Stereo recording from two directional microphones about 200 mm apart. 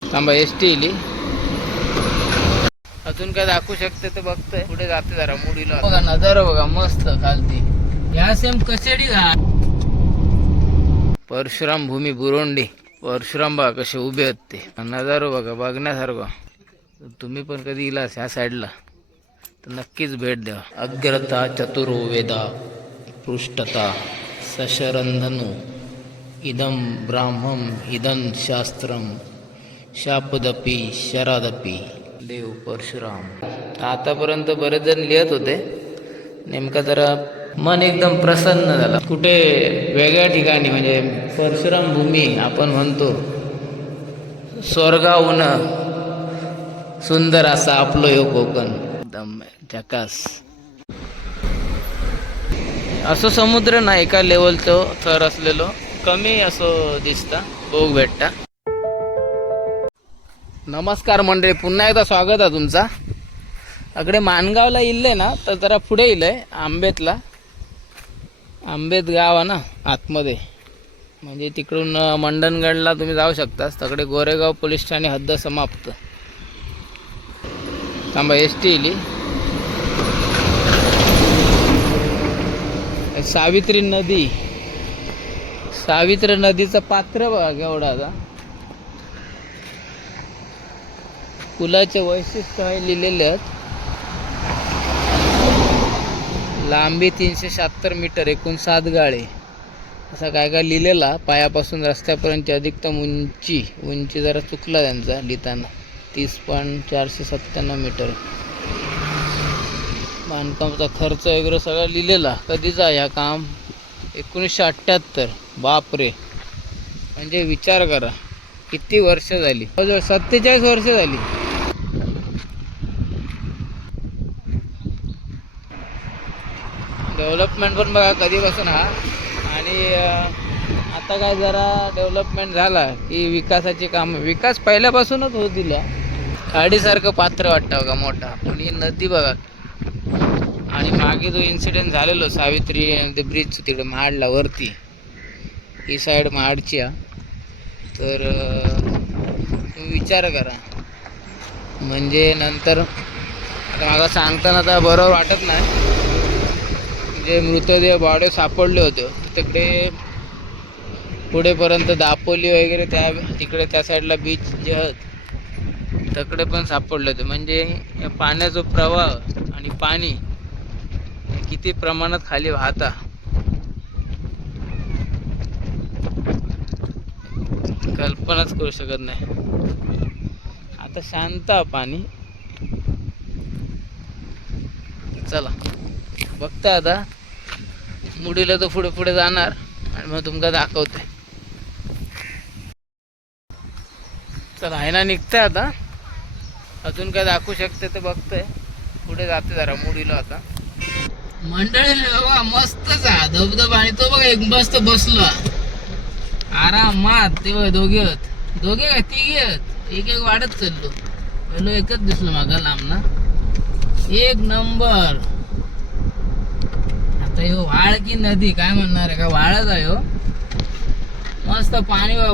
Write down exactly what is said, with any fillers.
थांबा S T इली अजून काय दाखवू शकते तर बघतोय पुढे जाते जरा मुडीला बघा नजारा बघा मस्त खालती या सेम कचेडी घाट परशुराम भूमी बुरोंडी परशुराम बघा कसे उभे आहेत ते नजारा बघा बघण्यासारखं तुम्ही पण कधी इला ह्या साईडला तर नक्कीच भेट द्या अग्रता चतुरो वेदा पृष्ठता सशरंधनु इदम ब्राह्मम इदम शास्त्रम शापदपी शरादपी देव परशुराम आतापर्यंत बरेच जण लिहित होते नेमका जरा मन एकदम प्रसन्न झाला कुठे वेगळ्या ठिकाणी म्हणजे परशुराम भूमी आपण म्हणतो स्वर्गाहून सुंदर असा आपलं यो कोकण एकदम झकास असं समुद्र ना एका लेवलचो थर असलेलो कमी असो दिसता बघ भेटता नमस्कार मंडळी पुन्हा एकदा स्वागत आहे तुमचा अकडे मानगावला इल्ले ना तर जरा पुढे इलंय आंबेतला आंबेत गाव आहे ना आतमध्ये म्हणजे तिकडून मंडणगडला तुम्ही जाऊ शकतास तकडे गोरेगाव पोलीस ठाणे हद्द समाप्त थांबा एस टी इली सावित्री नदी सावित्री नदीचं पात्र बघा केवढा आता पुलाचे वैशिष्ट्य लिहिलेले आहेत लांबी तीनशे शहात्तर मीटर एकूण सात गाळे असा काय काय लिहिलेला पायापासून रस्त्यापर्यंतची अधिकतम उंची उंची जरा चुकला त्यांचा लिहिताना तीस पॉईंट चारशे सत्त्याण्णव मीटर बांधकामाचा खर्च वगैरे सगळं लिहिलेला कधीचा ह्या काम एकोणीसशे अठ्ठ्याहत्तर बापरे म्हणजे विचार करा किती वर्ष झाली सत्तेचाळीस वर्ष झाली डेव्हलपमेंट पण बघा कधीपासून हा आणि आता काय जरा डेव्हलपमेंट झाला की विकासाची कामं विकास पहिल्यापासूनच होत दिला खाडीसारखं पात्र वाटतं बघा मोठा पण ही नदी बघा आणि मागे जो इन्सिडेंट झालेलो सावित्री ते ब्रिज तिकडे महाडला वरती ही साईड महाडची आहे तर तुम्ही विचार करा म्हणजे नंतर मला सांगताना तर बरोबर वाटत नाही जे मृतदेह बॉडी सापडले होते तिकडे पुढेपर्यंत दापोली वगैरे त्या तिकडे त्या साईडला बीच जे आहेत तिकडे पण सापडले होते म्हणजे पाण्याचा प्रवाह आणि पाणी किती प्रमाणात खाली वाहता कल्पनाच करू शकत नाही आता शांत पाणी चला बघता आता मुडीला तो पुढे पुढे जाणार आणि मग तुमका दाखवते चला आहे ना निघतंय आता अजून काय दाखवू शकते ते बघतोय पुढे जाते जरा मुडीला आता मंडळी बघा मस्तच आहे धबधबा आणि तो बघा एक मस्त बसला आरामात ते बघा दोघे आहेत दोघे काय तिघे आहेत एक एक वाढत चाललो पहिलं एकच दिसलं मागा लांब ना एक नंबर आता ह्यो वाळ की नदी काय म्हणणार आहे का वाळच आहे हो मस्त पाणी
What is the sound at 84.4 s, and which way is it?
Vehicle, 50° left (ahead or behind).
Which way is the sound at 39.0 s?
35° left (ahead or behind).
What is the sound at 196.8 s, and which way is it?
Speech, centre (ahead or behind).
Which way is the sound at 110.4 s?
35° left (ahead or behind).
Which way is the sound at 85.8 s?
25° left (ahead or behind).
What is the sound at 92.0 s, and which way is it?
Speech, 45° left (ahead or behind).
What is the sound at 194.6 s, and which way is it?
Speech, centre (ahead or behind).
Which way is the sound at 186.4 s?
20° right (ahead or behind).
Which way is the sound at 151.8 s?
45° left (ahead or behind).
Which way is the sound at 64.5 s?
35° left (ahead or behind).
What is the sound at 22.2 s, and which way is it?
A man's voice, 30° left (ahead or behind).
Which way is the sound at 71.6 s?
35° left (ahead or behind).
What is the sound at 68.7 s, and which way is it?
Speech, 30° left (ahead or behind).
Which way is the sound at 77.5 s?
40° left (ahead or behind).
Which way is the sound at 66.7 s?
30° left (ahead or behind).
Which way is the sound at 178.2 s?
30° left (ahead or behind).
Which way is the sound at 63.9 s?
15° left (ahead or behind).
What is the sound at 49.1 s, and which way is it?
Speech, 20° left (ahead or behind).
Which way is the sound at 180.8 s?
40° left (ahead or behind).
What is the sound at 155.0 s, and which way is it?
Speech, 40° left (ahead or behind).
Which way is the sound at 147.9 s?
45° left (ahead or behind).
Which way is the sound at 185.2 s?
5° right (ahead or behind).